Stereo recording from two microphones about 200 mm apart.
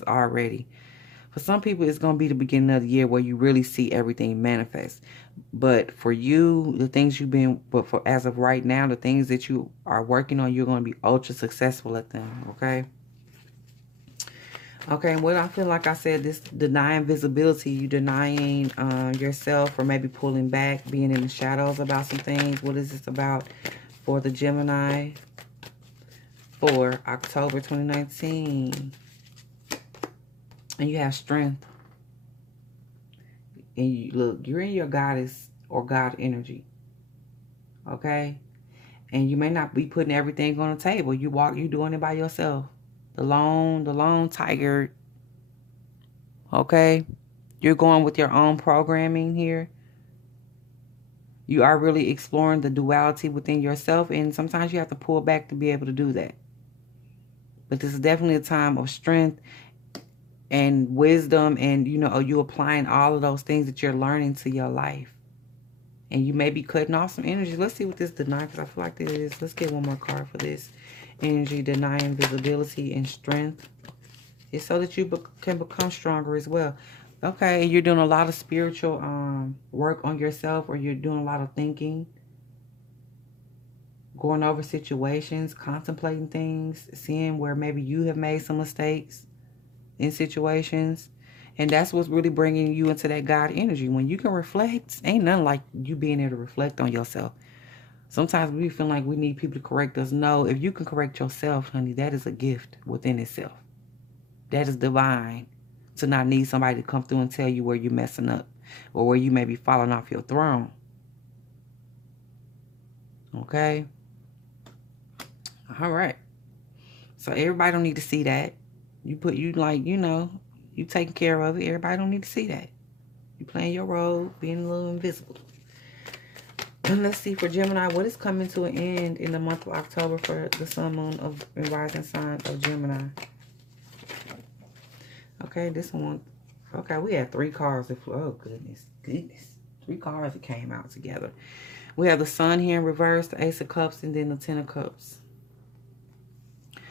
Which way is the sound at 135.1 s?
50° left (ahead or behind).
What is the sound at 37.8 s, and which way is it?
Speech, 45° left (ahead or behind).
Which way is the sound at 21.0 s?
50° left (ahead or behind).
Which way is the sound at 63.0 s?
50° left (ahead or behind).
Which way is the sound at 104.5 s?
50° left (ahead or behind).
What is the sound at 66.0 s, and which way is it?
Speech, 50° left (ahead or behind).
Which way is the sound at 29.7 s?
25° left (ahead or behind).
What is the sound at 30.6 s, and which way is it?
Speech, 50° left (ahead or behind).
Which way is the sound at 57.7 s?
50° left (ahead or behind).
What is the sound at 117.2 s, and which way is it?
Speech, 50° left (ahead or behind).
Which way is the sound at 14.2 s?
45° left (ahead or behind).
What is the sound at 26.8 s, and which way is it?
Speech, 50° left (ahead or behind).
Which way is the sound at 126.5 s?
35° left (ahead or behind).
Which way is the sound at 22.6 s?
45° left (ahead or behind).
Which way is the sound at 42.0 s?
45° left (ahead or behind).